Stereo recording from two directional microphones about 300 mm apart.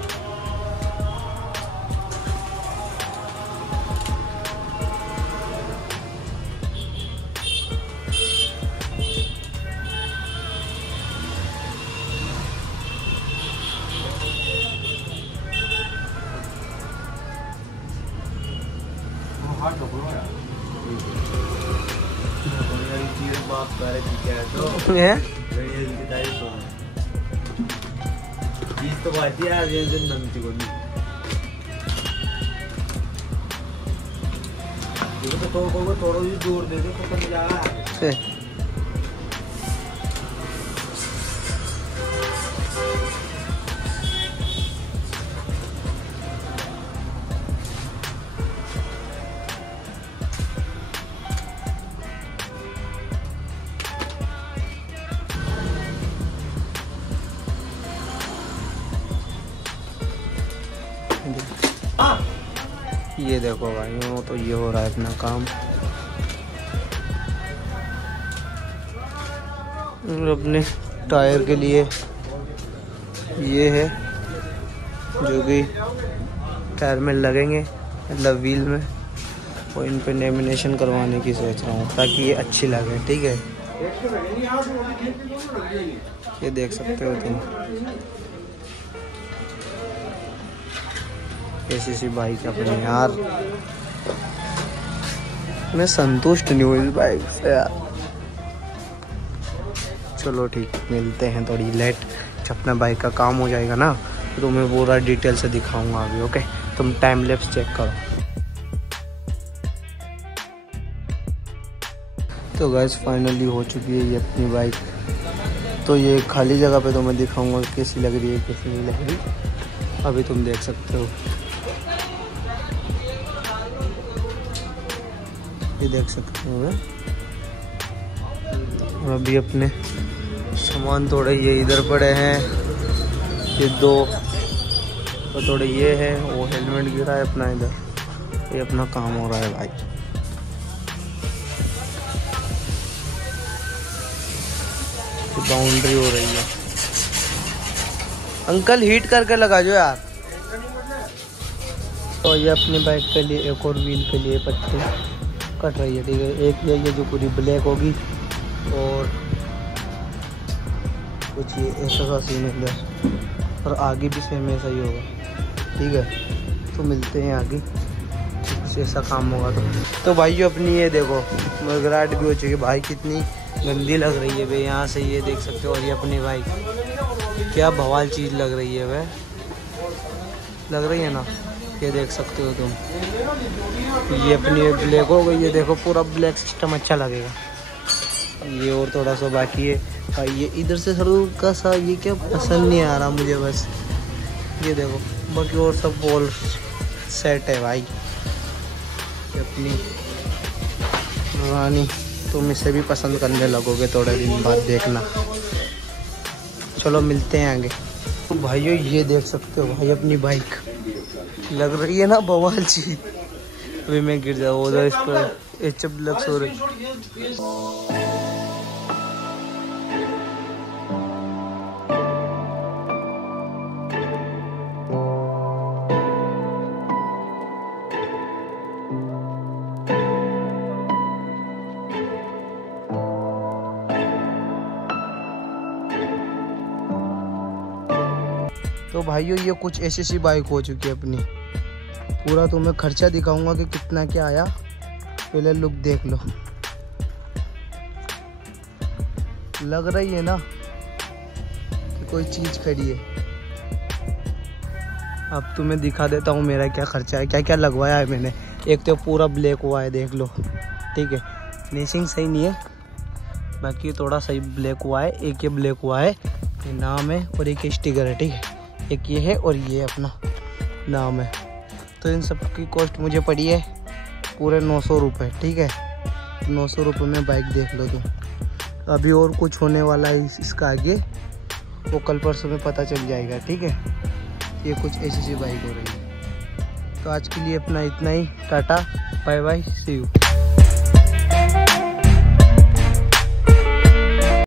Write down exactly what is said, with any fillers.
Hard to blow ya. Dari tier back dari tiga itu. Ya. Dari itu tadi so. Itu wajib aja yang nanti gini. Itu tuh kalau toro itu dur deh, itu kan jalan. Eh. ये देखो भाइयों, तो ये हो रहा है अपना काम। अपने टायर के लिए ये है जो कि टायर में लगेंगे, मतलब व्हील में, और इन पे लेमिनेशन करवाने की सोच रहा हूँ ताकि ये अच्छी लगे। ठीक है, ये देख सकते हो तुम, ऐसी सी बाइक अपनी यार। मैं संतुष्ट नहीं हूँ इस बाइक से यार। चलो ठीक, मिलते हैं थोड़ी लेट, जब अपना बाइक का काम हो जाएगा ना तो तुम्हें पूरा डिटेल से दिखाऊंगा अभी। ओके, तुम टाइम लैप्स चेक करो। तो गाइस फाइनली हो चुकी है ये अपनी बाइक। तो ये खाली जगह पे तो मैं दिखाऊंगा कैसी लग रही है कैसी नहीं लग रही। अभी तुम देख सकते हो, ये देख सकते हो। और अभी अपने सामान थोड़े ये इधर पड़े हैं, ये दो तो थोड़े ये है, वो हेलमेट गिरा है अपना इधर, ये अपना काम हो रहा है भाई। बाउंड्री हो रही है। अंकल हीट करके लगा जो यार। तो ये अपनी बाइक के लिए एक और व्हील के लिए पट्टी कट रही है। ठीक है, एक ये ये जो पूरी ब्लैक होगी और कुछ ये ऐसा सा सीन है इधर, और आगे भी सेम ऐसा ही होगा। ठीक है, तो मिलते हैं आगे, कुछ ऐसा काम होगा तो। तो भाई जो अपनी ये देखो मरगराट भी हो चुकी है भाई, कितनी गंदी लग रही है भाई, यहाँ से ये देख सकते हो। और ये अपनी बाइक क्या बवाल चीज़ लग रही है वह, लग रही है ना, ये देख सकते हो तुम। ये अपनी ब्लैक हो गई, ये देखो पूरा ब्लैक सिस्टम अच्छा लगेगा। ये और थोड़ा सा बाकी है भाई, ये इधर से हल्का सा ये क्या पसंद नहीं आ रहा मुझे बस, ये देखो। बाकी और सब बॉल सेट है भाई। ये अपनी रानी, तुम इसे भी पसंद करने लगोगे थोड़े दिन बाद, देखना। चलो मिलते हैं आगे। तो भाइयों ये देख सकते हो भाई अपनी बाइक, लग रही है ना बवाल चीज। अभी मैं गिर जाऊँ उधर, इस पर एच एफ लक्स हो रही। तो भाइयों ये कुछ ऐसी सी बाइक हो चुकी है अपनी। पूरा तुम्हें खर्चा दिखाऊंगा कि कितना क्या आया, पहले लुक देख लो। लग रही है ना कि कोई चीज खड़ी है। अब तुम्हें दिखा देता हूँ मेरा क्या खर्चा है, क्या क्या लगवाया है मैंने। एक तो पूरा ब्लैक हुआ है, देख लो। ठीक है, फिनिशिंग सही नहीं है, बाकी थोड़ा सही ब्लैक हुआ है। एक ये ब्लैक हुआ है, ये नाम है, और एक स्टिकर है। ठीक है, एक ये है और ये अपना नाम है। तो इन सब की कॉस्ट मुझे पड़ी है पूरे नौ सौ रुपये। ठीक है, नौ सौ रुपये में बाइक देख लो तुम। अभी और कुछ होने वाला है इसका आगे, वो कल परसों में पता चल जाएगा। ठीक है, ये कुछ ऐसी सी बाइक हो रही है। तो आज के लिए अपना इतना ही, tata bye bye, C you.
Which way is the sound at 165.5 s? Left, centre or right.
Centre.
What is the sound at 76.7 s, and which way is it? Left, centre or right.
A man's voice, centre.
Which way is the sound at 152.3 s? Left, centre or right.
Centre.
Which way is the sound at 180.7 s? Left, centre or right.
Centre.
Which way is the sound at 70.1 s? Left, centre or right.
Centre.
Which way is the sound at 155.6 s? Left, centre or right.
Centre.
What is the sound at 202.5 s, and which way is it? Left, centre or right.
Speech, centre.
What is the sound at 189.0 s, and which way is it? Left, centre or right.
Speech, centre.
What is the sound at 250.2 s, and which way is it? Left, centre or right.
Speech, centre.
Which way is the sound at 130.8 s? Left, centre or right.
Centre.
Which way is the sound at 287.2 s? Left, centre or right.
Centre.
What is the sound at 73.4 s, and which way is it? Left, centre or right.
A man's voice, centre.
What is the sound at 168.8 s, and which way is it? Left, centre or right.
Speech, centre.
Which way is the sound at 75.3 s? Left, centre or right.
Centre.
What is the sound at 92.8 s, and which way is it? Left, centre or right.
Speech, centre.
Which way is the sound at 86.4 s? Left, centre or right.
Centre.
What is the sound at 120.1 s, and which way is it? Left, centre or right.
Speech, centre.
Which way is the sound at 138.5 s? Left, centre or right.
Centre.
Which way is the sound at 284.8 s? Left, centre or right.
Centre.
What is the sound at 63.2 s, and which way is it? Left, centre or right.
Speech, centre.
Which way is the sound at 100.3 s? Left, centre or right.
Centre.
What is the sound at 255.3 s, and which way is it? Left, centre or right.
Speech, centre.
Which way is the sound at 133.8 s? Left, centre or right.
Centre.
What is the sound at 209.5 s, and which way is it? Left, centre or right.
Speech, centre.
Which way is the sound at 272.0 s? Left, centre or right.
Centre.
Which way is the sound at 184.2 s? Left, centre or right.
Centre.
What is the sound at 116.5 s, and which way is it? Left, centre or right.
Speech, centre.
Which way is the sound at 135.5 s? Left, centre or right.
Centre.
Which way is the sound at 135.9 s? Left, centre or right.
Centre.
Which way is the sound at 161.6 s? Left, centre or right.
Centre.